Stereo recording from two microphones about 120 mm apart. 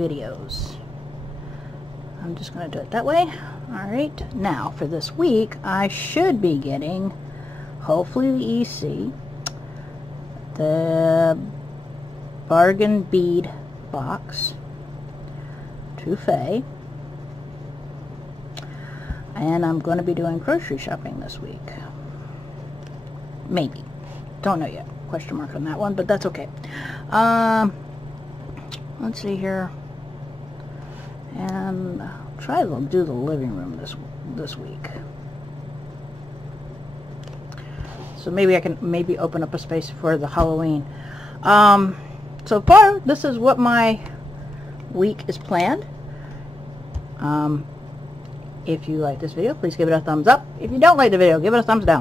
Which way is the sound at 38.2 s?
5° right (ahead or behind).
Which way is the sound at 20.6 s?
20° left (ahead or behind).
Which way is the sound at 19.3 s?
15° left (ahead or behind).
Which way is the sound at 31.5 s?
5° left (ahead or behind).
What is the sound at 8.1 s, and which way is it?
Speech, 15° left (ahead or behind).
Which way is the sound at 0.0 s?
Centre (ahead or behind).